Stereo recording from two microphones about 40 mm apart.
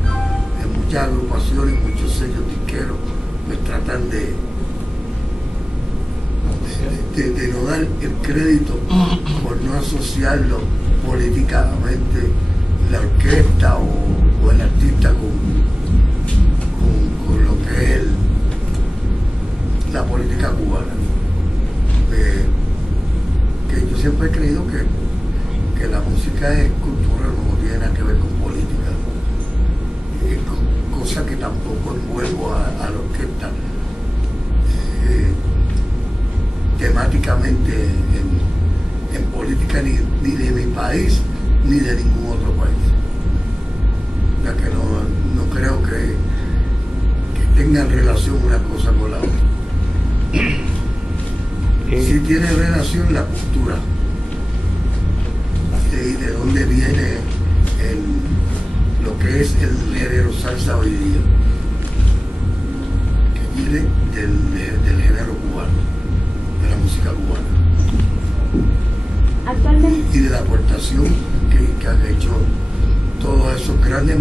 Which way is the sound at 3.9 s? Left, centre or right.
Centre.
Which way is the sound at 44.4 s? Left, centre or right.
Centre.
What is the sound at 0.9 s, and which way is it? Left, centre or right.
A man's voice, centre.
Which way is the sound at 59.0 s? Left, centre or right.
Centre.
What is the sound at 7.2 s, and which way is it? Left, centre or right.
A man's voice, centre.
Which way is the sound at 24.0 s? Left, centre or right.
Centre.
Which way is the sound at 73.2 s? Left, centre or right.
Centre.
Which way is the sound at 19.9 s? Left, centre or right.
Centre.